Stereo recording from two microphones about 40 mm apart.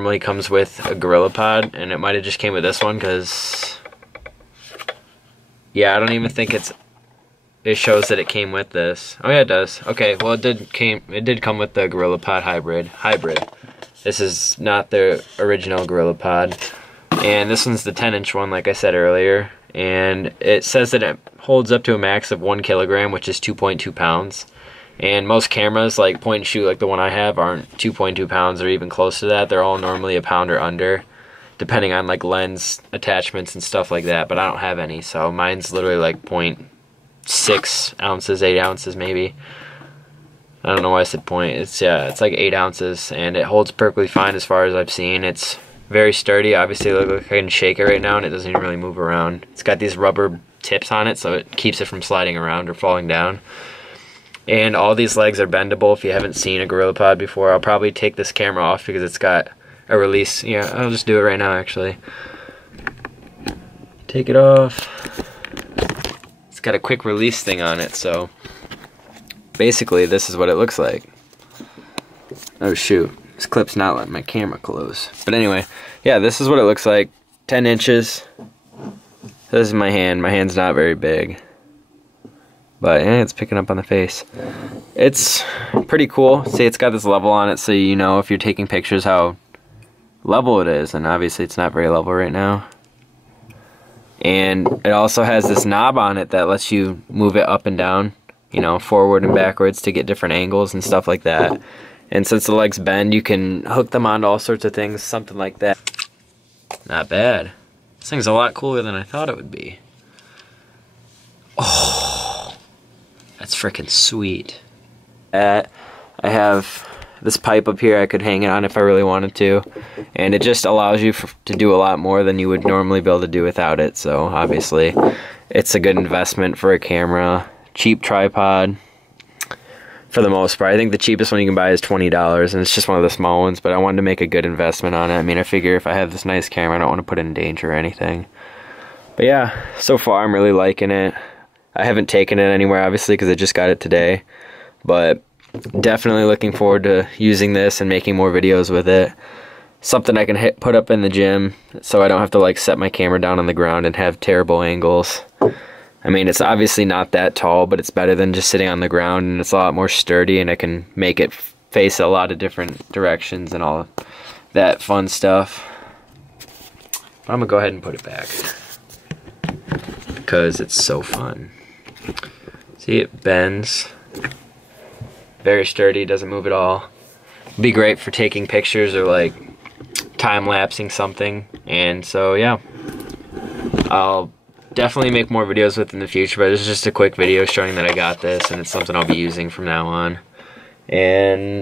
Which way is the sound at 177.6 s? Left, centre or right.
Centre.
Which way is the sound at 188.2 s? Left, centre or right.
Centre.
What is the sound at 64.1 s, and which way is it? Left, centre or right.
Speech, centre.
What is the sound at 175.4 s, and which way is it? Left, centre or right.
Speech, right.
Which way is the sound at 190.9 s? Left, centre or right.
Centre.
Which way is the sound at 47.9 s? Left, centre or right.
Centre.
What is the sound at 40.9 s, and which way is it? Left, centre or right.
Speech, centre.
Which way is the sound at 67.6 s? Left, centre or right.
Left.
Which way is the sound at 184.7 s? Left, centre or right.
Centre.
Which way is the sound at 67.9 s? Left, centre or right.
Centre.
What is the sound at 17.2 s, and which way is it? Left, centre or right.
Speech, centre.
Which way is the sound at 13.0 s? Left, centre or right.
Centre.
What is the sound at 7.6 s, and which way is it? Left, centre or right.
Speech, centre.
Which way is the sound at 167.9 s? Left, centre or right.
Right.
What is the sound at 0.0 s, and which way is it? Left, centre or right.
Speech, centre.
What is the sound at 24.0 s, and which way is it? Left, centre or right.
Speech, centre.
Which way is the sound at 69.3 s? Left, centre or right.
Centre.